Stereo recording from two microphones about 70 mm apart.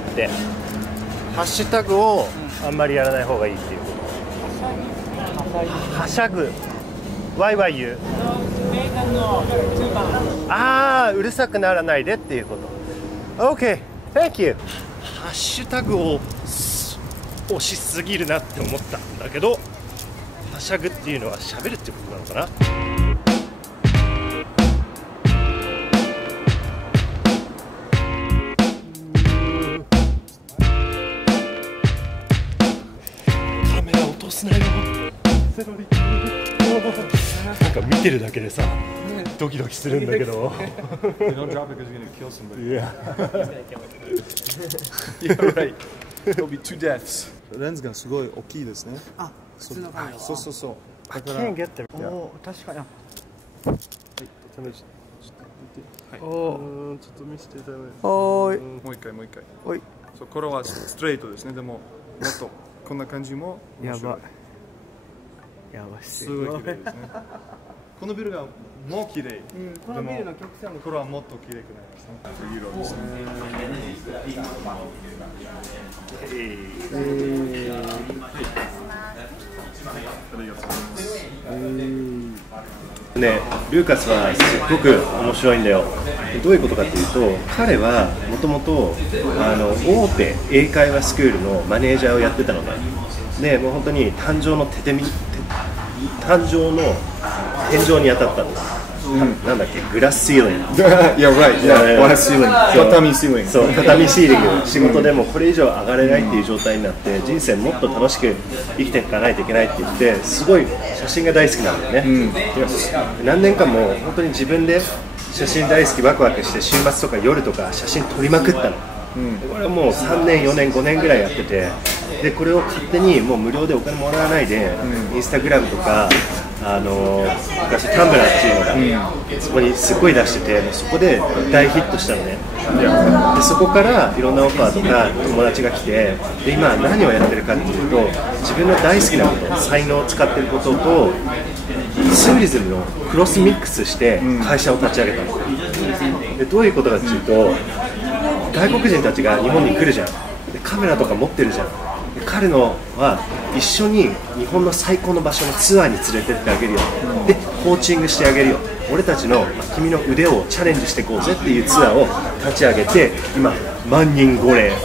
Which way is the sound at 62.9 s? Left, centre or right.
Left.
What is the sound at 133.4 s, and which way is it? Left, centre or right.
Speech, centre.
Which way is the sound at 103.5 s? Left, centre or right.
Centre.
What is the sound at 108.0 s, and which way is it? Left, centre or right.
Speech, centre.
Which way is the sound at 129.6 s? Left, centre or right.
Centre.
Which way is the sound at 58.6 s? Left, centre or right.
Centre.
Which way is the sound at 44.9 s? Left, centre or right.
Centre.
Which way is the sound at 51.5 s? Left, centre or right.
Centre.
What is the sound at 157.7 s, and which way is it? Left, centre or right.
Speech, centre.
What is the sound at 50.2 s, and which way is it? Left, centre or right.
Speech, right.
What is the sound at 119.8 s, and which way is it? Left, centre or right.
Speech, centre.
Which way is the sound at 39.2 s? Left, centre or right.
Centre.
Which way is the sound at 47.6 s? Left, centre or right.
Right.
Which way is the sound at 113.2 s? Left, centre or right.
Centre.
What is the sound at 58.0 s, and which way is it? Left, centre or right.
Speech, right.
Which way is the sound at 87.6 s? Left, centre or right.
Centre.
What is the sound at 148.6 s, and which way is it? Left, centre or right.
A man's voice, centre.